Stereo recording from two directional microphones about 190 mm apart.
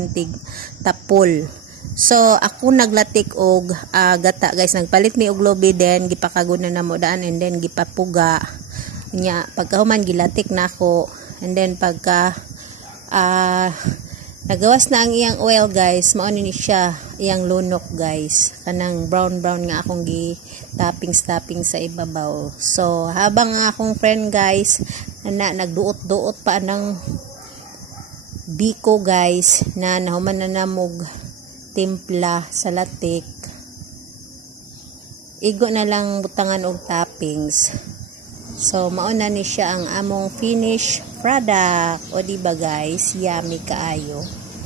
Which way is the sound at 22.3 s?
40° right (ahead or behind).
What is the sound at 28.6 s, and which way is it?
Speech, 40° right (ahead or behind).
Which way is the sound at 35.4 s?
35° right (ahead or behind).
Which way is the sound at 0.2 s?
50° right (ahead or behind).